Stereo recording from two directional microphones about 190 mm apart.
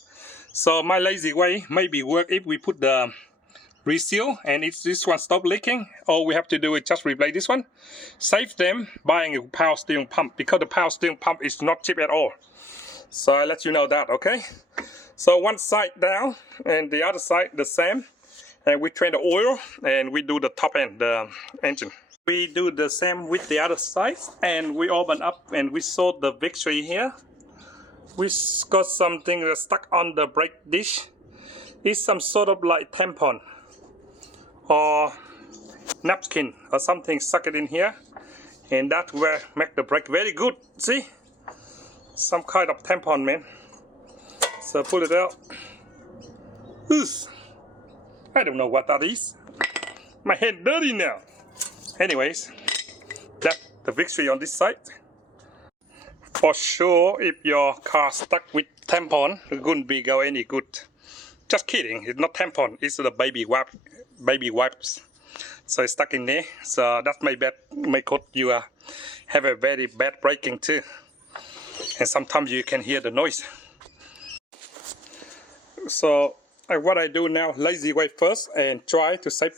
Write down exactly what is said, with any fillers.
So my lazy way maybe work if we put the reseal and it's this one stop leaking. All we have to do is just replace this one. Save them buying a power steering pump because the power steering pump is not cheap at all. So I let you know that, okay? So one side down and the other side the same. And we train the oil and we do the top end, the engine. We do the same with the other side and we open up and we saw the victory here. We got something that's stuck on the brake dish. It's some sort of like tampon or napkin or something stuck it in here, and that will make the brake very good. See, some kind of tampon, man. So pull it out. Oof. I don't know what that is. My hand dirty now. Anyways, that's the victory on this side. For sure, if your car stuck with tampon, it wouldn't be go any good. Just kidding, it's not tampon, it's the baby wipe, baby wipes. So it's stuck in there. So that may bad, may cause you uh, have a very bad braking too. And sometimes you can hear the noise. So uh, what I do now, lazy way first, and try to save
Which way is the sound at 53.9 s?
15° right (ahead or behind).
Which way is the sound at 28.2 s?
30° right (ahead or behind).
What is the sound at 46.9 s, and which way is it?
Speech, 20° right (ahead or behind).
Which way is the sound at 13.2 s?
25° left (ahead or behind).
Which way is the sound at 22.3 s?
25° left (ahead or behind).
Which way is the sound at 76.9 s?
25° left (ahead or behind).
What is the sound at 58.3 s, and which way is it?
Speech, 35° right (ahead or behind).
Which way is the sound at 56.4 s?
15° right (ahead or behind).